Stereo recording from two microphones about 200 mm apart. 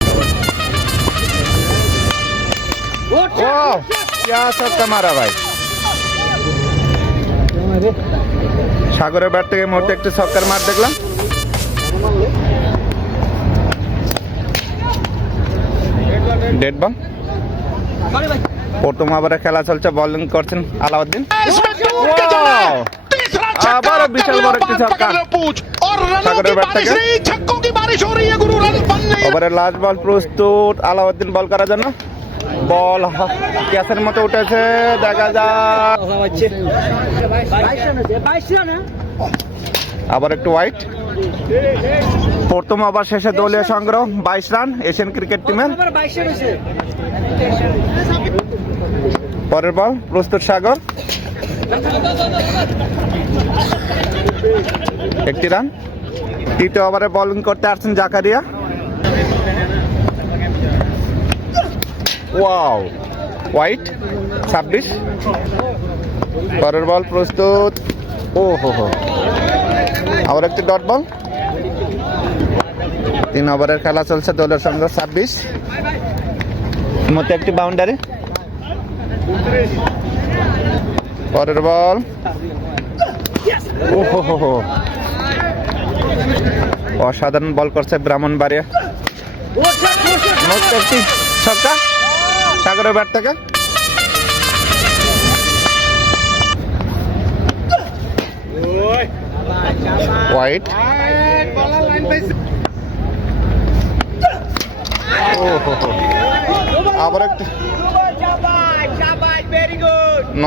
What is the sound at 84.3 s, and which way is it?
Speech, 10° left (ahead or behind).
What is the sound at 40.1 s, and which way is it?
Speech, 10° left (ahead or behind).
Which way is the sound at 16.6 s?
10° left (ahead or behind).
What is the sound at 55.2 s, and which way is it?
Speech, 10° left (ahead or behind).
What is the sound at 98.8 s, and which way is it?
Vehicle, 50° right (ahead or behind).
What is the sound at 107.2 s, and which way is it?
Vehicle, 45° right (ahead or behind).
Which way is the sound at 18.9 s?
10° left (ahead or behind).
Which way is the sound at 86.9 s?
10° left (ahead or behind).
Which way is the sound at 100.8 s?
60° right (ahead or behind).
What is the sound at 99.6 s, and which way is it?
Speech, 60° right (ahead or behind).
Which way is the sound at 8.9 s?
10° left (ahead or behind).